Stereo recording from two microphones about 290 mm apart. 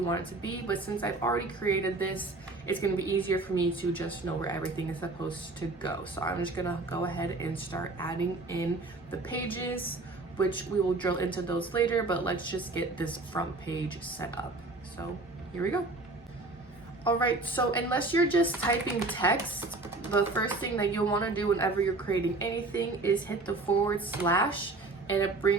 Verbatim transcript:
want it to be, but since I've already created this, it's going to be easier for me to just know where everything is supposed to go. So I'm just going to go ahead and start adding in the pages, which we will drill into those later, but let's just get this front page set up. So here we go. All right, so unless you're just typing text, the first thing that you'll want to do whenever you're creating anything is hit the forward slash, and it brings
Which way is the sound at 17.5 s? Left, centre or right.
Centre.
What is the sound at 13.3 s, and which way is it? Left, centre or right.
Speech, centre.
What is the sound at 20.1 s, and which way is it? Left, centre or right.
Speech, centre.